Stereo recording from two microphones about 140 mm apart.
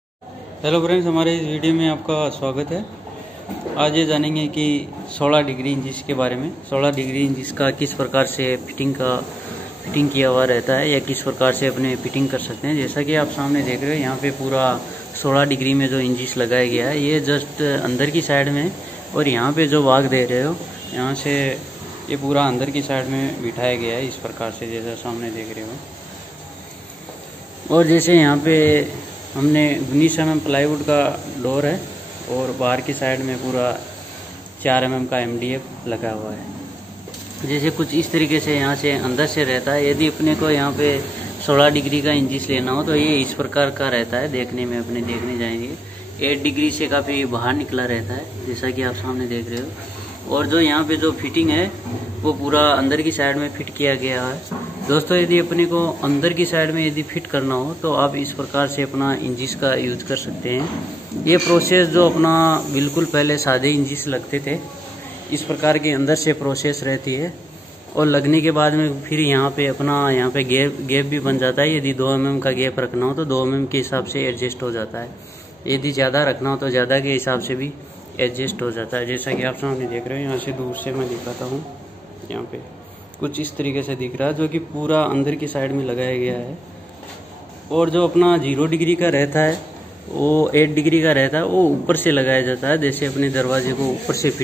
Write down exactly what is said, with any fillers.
Hello friends, हमारे इस video में आपका स्वागत है। आज ये जानेंगे कि सोलह डिग्री इंचिस के बारे में। सोलह डिग्री इंचिस का किस प्रकार से फिटिंग का फिटिंग किया हुआ रहता है या किस प्रकार से अपने फिटिंग कर सकते हैं। जैसा कि आप सामने देख रहे हो, यहाँ पे पूरा सोलह डिग्री में जो इंचिस लगाया गया है, ये जस्ट अंदर की साइड में, और यहाँ पे जो भाग दे रहे हो यहाँ से ये पूरा अंदर की साइड में बिठाया गया है इस प्रकार से, जैसा सामने देख रहे हो। और जैसे यहाँ पे हमने उन्नीस एम एम प्लाईवुड का डोर है और बाहर की साइड में पूरा चार एम एम का एम डी एफ लगा हुआ है। जैसे कुछ इस तरीके से यहाँ से अंदर से रहता है। यदि अपने को यहाँ पे सोलह डिग्री का इंचिस लेना हो तो ये इस प्रकार का रहता है। देखने में अपने देखने जाएंगे एट डिग्री से काफ़ी बाहर निकला रहता है, जैसा कि आप सामने देख रहे हो। और जो यहाँ पे जो फिटिंग है वो पूरा अंदर की साइड में फिट किया गया है। दोस्तों, यदि अपने को अंदर की साइड में यदि फिट करना हो तो आप इस प्रकार से अपना इंचिस का यूज कर सकते हैं। ये प्रोसेस जो अपना बिल्कुल पहले सादे इंचिस लगते थे, इस प्रकार की अंदर से प्रोसेस रहती है। और लगने के बाद में फिर यहाँ पे अपना यहाँ पे गैप गैप भी बन जाता है। यदि दो एम एम का गैप रखना हो तो दो एम एम के हिसाब से एडजस्ट हो जाता है। यदि ज़्यादा रखना हो तो ज़्यादा के हिसाब से भी एडजस्ट हो जाता है। जैसा कि आप सामने देख रहे हो, यहाँ से दूर से मैं दिखाता हूँ। यहाँ पे कुछ इस तरीके से दिख रहा है, जो कि पूरा अंदर की साइड में लगाया गया है। और जो अपना जीरो डिग्री का रहता है, वो एट डिग्री का रहता है, वो ऊपर से लगाया जाता है। जैसे अपने दरवाजे को ऊपर से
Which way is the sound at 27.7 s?
15° left (ahead or behind).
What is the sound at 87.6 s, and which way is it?
Speech, 5° left (ahead or behind).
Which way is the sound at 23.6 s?
10° left (ahead or behind).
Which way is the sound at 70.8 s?
15° left (ahead or behind).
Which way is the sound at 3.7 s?
5° left (ahead or behind).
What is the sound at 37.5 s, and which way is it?
Speech, 10° left (ahead or behind).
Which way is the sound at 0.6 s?
5° left (ahead or behind).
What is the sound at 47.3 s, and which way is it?
A man's voice, 10° left (ahead or behind).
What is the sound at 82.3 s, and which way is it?
Speech, 10° left (ahead or behind).